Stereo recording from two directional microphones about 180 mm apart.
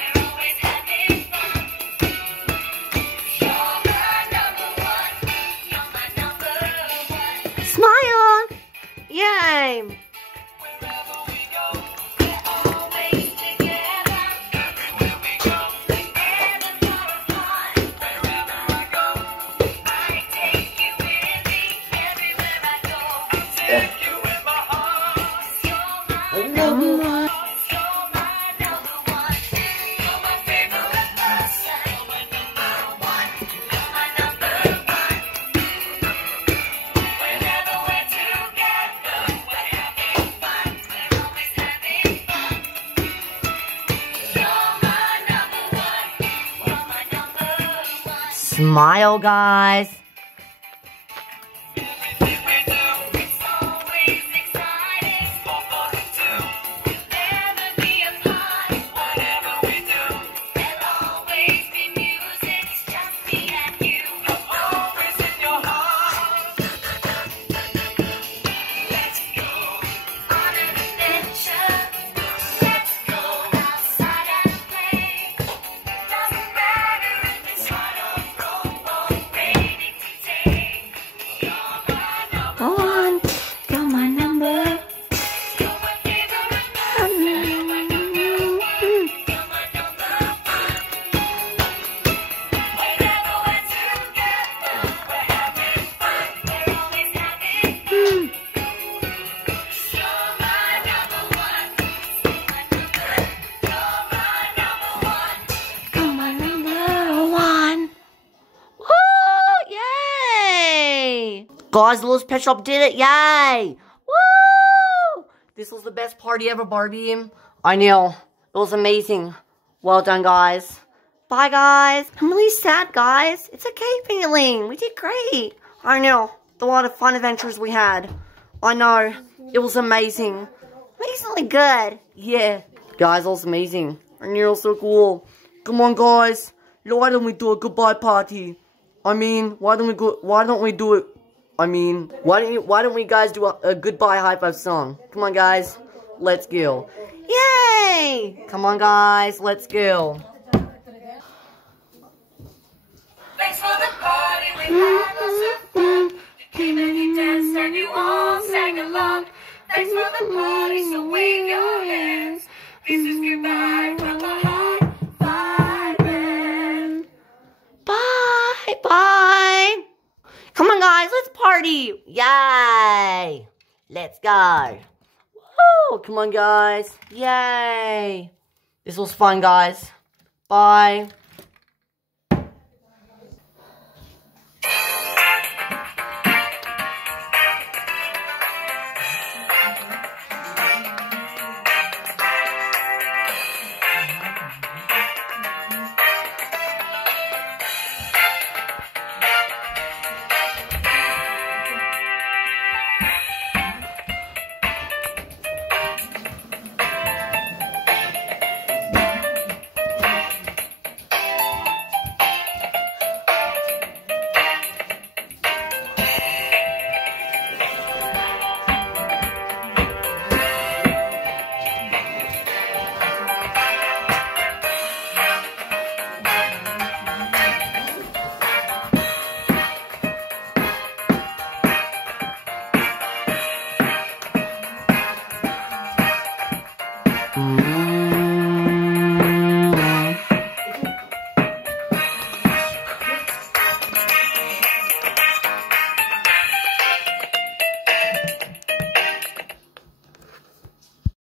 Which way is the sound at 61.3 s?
45° right (ahead or behind).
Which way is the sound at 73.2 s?
35° right (ahead or behind).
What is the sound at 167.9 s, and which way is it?
Child singing, 5° left (ahead or behind).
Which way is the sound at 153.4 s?
10° right (ahead or behind).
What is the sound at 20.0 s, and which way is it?
Music, 45° right (ahead or behind).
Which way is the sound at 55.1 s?
30° right (ahead or behind).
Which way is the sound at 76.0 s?
15° right (ahead or behind).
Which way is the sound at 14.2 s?
50° right (ahead or behind).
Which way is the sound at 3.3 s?
50° right (ahead or behind).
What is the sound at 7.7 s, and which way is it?
Music, 10° left (ahead or behind).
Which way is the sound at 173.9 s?
Centre (ahead or behind).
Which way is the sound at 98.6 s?
55° right (ahead or behind).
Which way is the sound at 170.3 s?
5° left (ahead or behind).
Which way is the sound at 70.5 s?
55° right (ahead or behind).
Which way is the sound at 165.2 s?
15° right (ahead or behind).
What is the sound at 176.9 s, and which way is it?
Speech, 15° right (ahead or behind).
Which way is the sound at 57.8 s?
55° right (ahead or behind).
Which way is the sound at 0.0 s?
45° right (ahead or behind).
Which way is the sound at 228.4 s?
20° left (ahead or behind).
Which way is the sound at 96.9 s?
40° right (ahead or behind).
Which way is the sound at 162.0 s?
Centre (ahead or behind).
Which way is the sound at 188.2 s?
15° right (ahead or behind).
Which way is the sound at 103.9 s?
35° right (ahead or behind).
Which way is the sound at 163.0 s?
35° right (ahead or behind).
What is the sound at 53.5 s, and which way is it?
Music, 50° right (ahead or behind).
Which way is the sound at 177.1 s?
5° left (ahead or behind).